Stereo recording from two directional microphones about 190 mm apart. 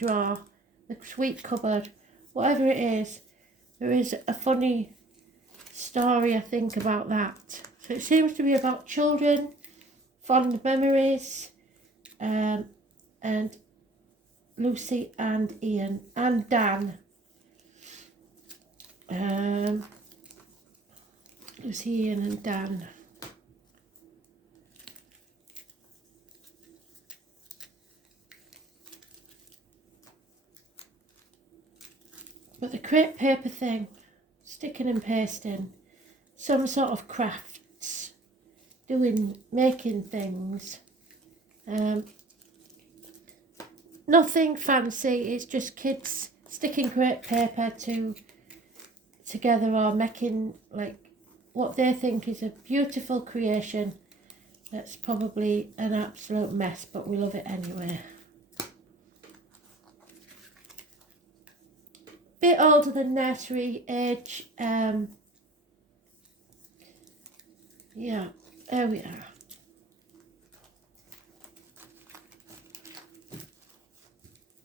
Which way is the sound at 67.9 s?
40° right (ahead or behind).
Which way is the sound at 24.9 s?
Centre (ahead or behind).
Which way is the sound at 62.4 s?
40° right (ahead or behind).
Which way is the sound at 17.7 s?
40° right (ahead or behind).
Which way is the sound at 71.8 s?
10° right (ahead or behind).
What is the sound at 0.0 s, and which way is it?
Speech, 45° right (ahead or behind).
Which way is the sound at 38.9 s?
40° right (ahead or behind).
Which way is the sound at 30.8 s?
30° left (ahead or behind).